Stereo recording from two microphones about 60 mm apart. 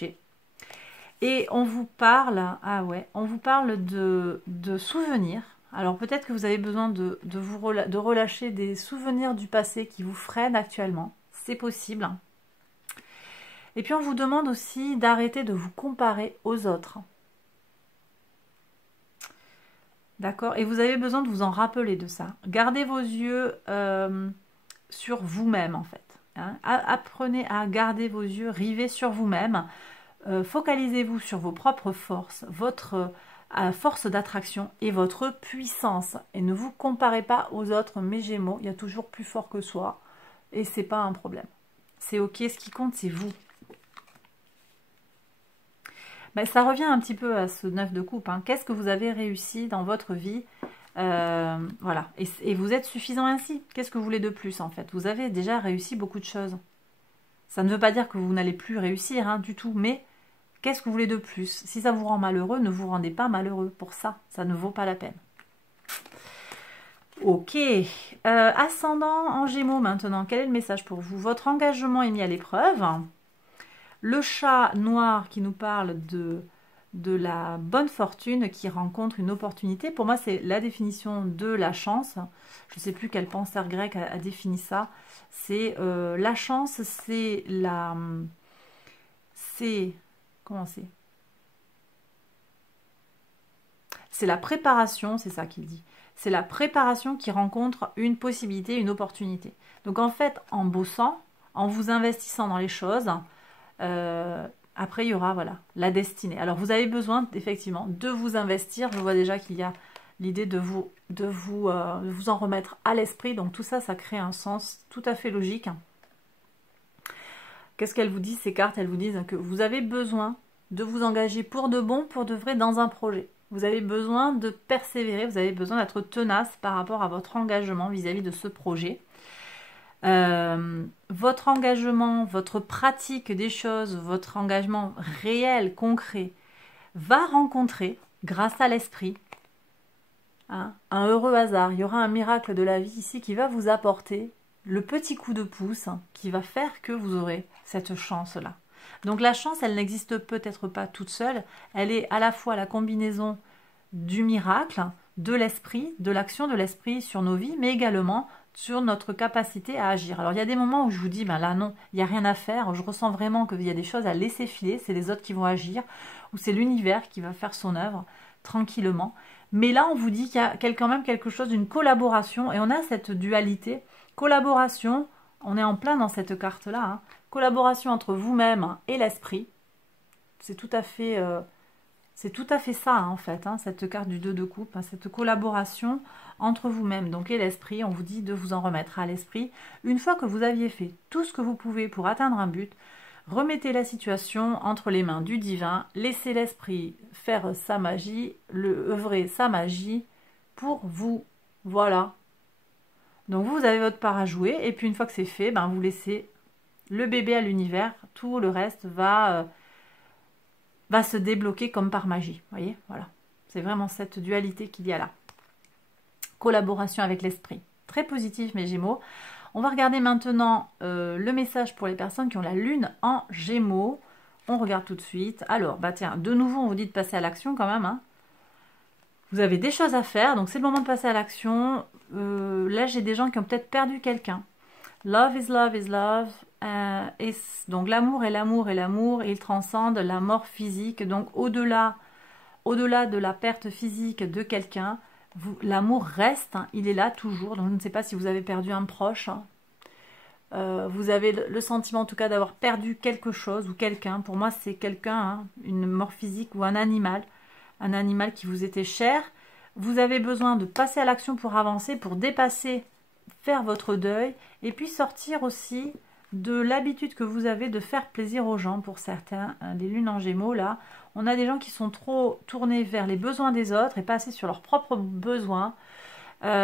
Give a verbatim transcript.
Et on vous parle, ah ouais, on vous parle de, de souvenirs. Alors peut-être que vous avez besoin de, de, vous rela, de relâcher des souvenirs du passé qui vous freinent actuellement. C'est possible. Et puis on vous demande aussi d'arrêter de vous comparer aux autres. D'accord? Et vous avez besoin de vous en rappeler de ça. Gardez vos yeux euh, sur vous-même en fait. Hein? Apprenez à garder vos yeux rivés sur vous-même. Euh, focalisez-vous sur vos propres forces, votre euh, force d'attraction et votre puissance. Et ne vous comparez pas aux autres, mes Gémeaux. Il y a toujours plus fort que soi. Et c'est pas un problème. C'est ok, ce qui compte, c'est vous. Ben, ça revient un petit peu à ce neuf de coupe. Hein. Qu'est-ce que vous avez réussi dans votre vie? euh, Voilà. Et, et vous êtes suffisant ainsi. Qu'est-ce que vous voulez de plus, en fait? Vous avez déjà réussi beaucoup de choses. Ça ne veut pas dire que vous n'allez plus réussir, hein, du tout. Mais qu'est-ce que vous voulez de plus? Si ça vous rend malheureux, ne vous rendez pas malheureux pour ça. Ça ne vaut pas la peine. Ok. Euh, ascendant en Gémeaux maintenant. Quel est le message pour vous? Votre engagement est mis à l'épreuve. Le chat noir qui nous parle de, de la bonne fortune qui rencontre une opportunité. Pour moi, c'est la définition de la chance. Je ne sais plus quel penseur grec a, a défini ça. C'est euh, la chance, c'est la... C'est... Comment c'est? C'est la préparation, c'est ça qu'il dit. C'est la préparation qui rencontre une possibilité, une opportunité. Donc en fait, en bossant, en vous investissant dans les choses... Euh, après il y aura voilà la destinée. Alors vous avez besoin effectivement de vous investir. Je vois déjà qu'il y a l'idée de vous de vous euh, de vous en remettre à l'esprit. Donc tout ça, ça crée un sens tout à fait logique. Qu'est-ce qu'elles vous disent ces cartes? Elles vous disent que vous avez besoin de vous engager pour de bon, pour de vrai dans un projet. Vous avez besoin de persévérer. Vous avez besoin d'être tenace par rapport à votre engagement vis-à-vis de ce projet. Euh, votre engagement, votre pratique des choses, votre engagement réel, concret, va rencontrer, grâce à l'esprit, hein, un heureux hasard. Il y aura un miracle de la vie ici qui va vous apporter le petit coup de pouce hein, qui va faire que vous aurez cette chance-là. Donc la chance, elle n'existe peut-être pas toute seule. Elle est à la fois la combinaison du miracle, de l'esprit, de l'action de l'esprit sur nos vies, mais également sur notre capacité à agir. Alors il y a des moments où je vous dis, ben là non, il n'y a rien à faire, je ressens vraiment qu'il y a des choses à laisser filer, c'est les autres qui vont agir, ou c'est l'univers qui va faire son œuvre tranquillement. Mais là on vous dit qu'il y a quand même quelque chose d'une collaboration, et on a cette dualité, collaboration, on est en plein dans cette carte-là, hein, collaboration entre vous-même et l'esprit, c'est tout à fait... Euh, C'est tout à fait ça, hein, en fait, hein, cette carte du deux de coupe, hein, cette collaboration entre vous-même donc et l'esprit. On vous dit de vous en remettre à l'esprit. Une fois que vous aviez fait tout ce que vous pouvez pour atteindre un but, remettez la situation entre les mains du divin, laissez l'esprit faire sa magie, le œuvrer sa magie pour vous. Voilà. Donc vous avez votre part à jouer, et puis une fois que c'est fait, ben, vous laissez le bébé à l'univers, tout le reste va... Euh, va se débloquer comme par magie. Vous voyez, voilà. C'est vraiment cette dualité qu'il y a là. Collaboration avec l'esprit. Très positif, mes Gémeaux. On va regarder maintenant euh, le message pour les personnes qui ont la lune en Gémeaux. On regarde tout de suite. Alors, bah tiens, de nouveau, on vous dit de passer à l'action quand même. Hein. Vous avez des choses à faire, donc c'est le moment de passer à l'action. Euh, là, j'ai des gens qui ont peut-être perdu quelqu'un. Love is love is love. Euh, et donc l'amour est l'amour et l'amour, il transcende la mort physique. Donc au-delà au-delà de la perte physique de quelqu'un, l'amour reste, hein, il est là toujours. Donc je ne sais pas si vous avez perdu un proche, hein. euh, vous avez le, le sentiment en tout cas d'avoir perdu quelque chose ou quelqu'un. Pour moi c'est quelqu'un, hein, une mort physique ou un animal, un animal qui vous était cher. Vous avez besoin de passer à l'action pour avancer, pour dépasser, faire votre deuil, et puis sortir aussi de l'habitude que vous avez de faire plaisir aux gens. Pour certains, les lunes en Gémeaux, là, on a des gens qui sont trop tournés vers les besoins des autres et pas assez sur leurs propres besoins.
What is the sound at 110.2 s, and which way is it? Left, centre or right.
Speech, centre.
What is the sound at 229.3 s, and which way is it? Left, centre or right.
A woman's voice, left.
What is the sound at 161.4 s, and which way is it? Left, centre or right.
Speech, left.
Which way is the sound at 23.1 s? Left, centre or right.
Left.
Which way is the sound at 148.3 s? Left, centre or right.
Centre.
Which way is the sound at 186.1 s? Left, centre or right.
Left.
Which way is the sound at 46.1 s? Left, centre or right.
Left.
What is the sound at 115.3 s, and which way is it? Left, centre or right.
Speech, left.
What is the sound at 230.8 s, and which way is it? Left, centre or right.
Speech, centre.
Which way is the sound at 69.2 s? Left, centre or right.
Left.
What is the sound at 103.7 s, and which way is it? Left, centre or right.
Speech, centre.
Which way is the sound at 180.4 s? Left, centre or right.
Left.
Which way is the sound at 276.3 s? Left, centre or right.
Left.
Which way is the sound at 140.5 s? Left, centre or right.
Left.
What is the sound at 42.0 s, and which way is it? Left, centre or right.
Speech, left.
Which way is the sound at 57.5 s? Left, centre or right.
Centre.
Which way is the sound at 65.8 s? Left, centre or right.
Centre.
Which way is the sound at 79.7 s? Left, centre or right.
Centre.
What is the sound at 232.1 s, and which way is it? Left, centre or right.
Speech, left.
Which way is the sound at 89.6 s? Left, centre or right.
Centre.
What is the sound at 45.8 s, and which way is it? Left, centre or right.
Rub, left.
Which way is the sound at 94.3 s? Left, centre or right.
Centre.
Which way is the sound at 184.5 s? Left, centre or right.
Left.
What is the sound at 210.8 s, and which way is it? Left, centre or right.
A woman's voice, left.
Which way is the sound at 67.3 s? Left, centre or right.
Left.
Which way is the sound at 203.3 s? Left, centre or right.
Left.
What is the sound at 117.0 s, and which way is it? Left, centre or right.
A woman's voice, left.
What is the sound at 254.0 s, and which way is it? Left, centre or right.
Speech, left.